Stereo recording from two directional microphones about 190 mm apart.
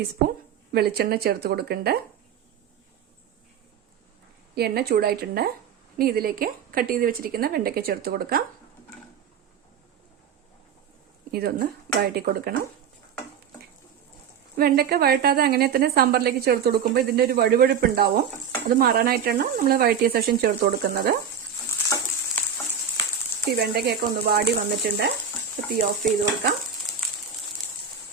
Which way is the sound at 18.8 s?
55° right (ahead or behind).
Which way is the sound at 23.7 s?
55° right (ahead or behind).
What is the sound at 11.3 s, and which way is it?
Speech, 55° right (ahead or behind).